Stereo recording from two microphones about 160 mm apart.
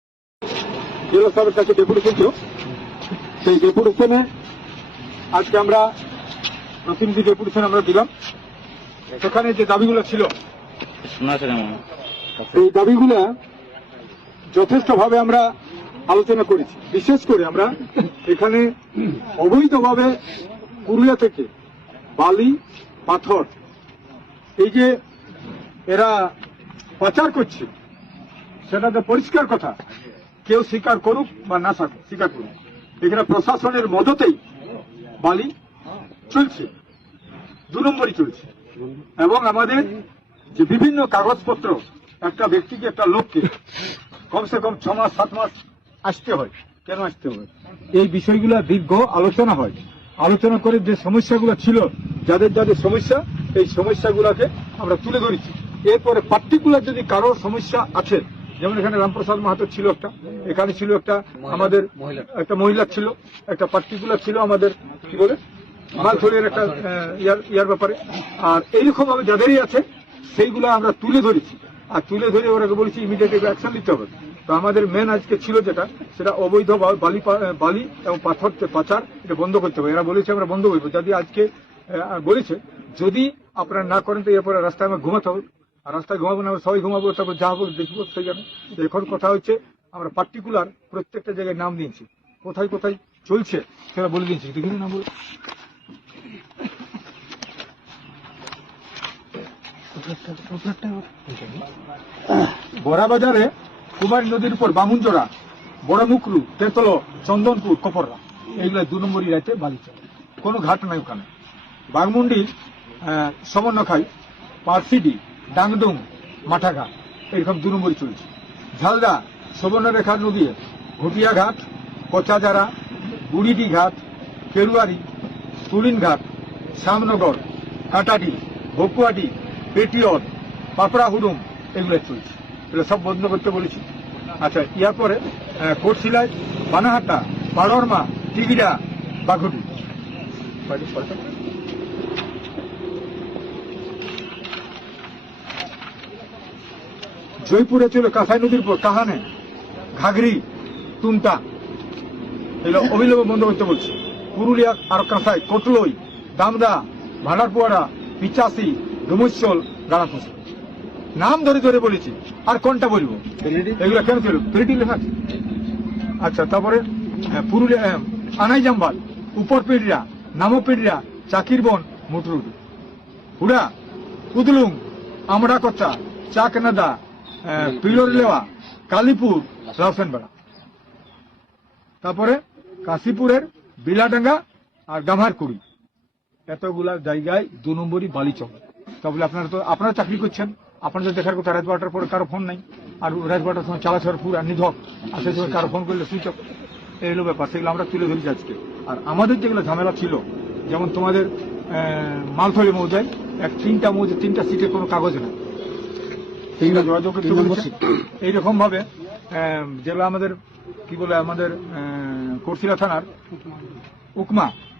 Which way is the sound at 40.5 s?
15° left (ahead or behind).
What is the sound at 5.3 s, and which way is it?
Speech, centre (ahead or behind).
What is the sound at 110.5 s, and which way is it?
A man's voice, 20° left (ahead or behind).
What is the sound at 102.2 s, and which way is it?
Speech, 30° right (ahead or behind).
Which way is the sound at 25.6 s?
Centre (ahead or behind).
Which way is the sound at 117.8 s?
30° left (ahead or behind).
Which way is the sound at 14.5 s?
Centre (ahead or behind).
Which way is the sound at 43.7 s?
90° right.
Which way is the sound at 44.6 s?
10° left (ahead or behind).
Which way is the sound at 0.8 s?
10° left (ahead or behind).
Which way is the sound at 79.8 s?
10° left (ahead or behind).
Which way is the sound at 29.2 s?
Centre (ahead or behind).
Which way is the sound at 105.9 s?
10° left (ahead or behind).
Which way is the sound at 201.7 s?
5° left (ahead or behind).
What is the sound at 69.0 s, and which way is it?
Speech, centre (ahead or behind).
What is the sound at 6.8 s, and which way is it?
Speech, 15° left (ahead or behind).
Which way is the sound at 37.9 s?
10° left (ahead or behind).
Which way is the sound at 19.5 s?
15° left (ahead or behind).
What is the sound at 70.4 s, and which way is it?
Speech, 5° left (ahead or behind).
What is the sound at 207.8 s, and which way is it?
A man's voice, 90° right.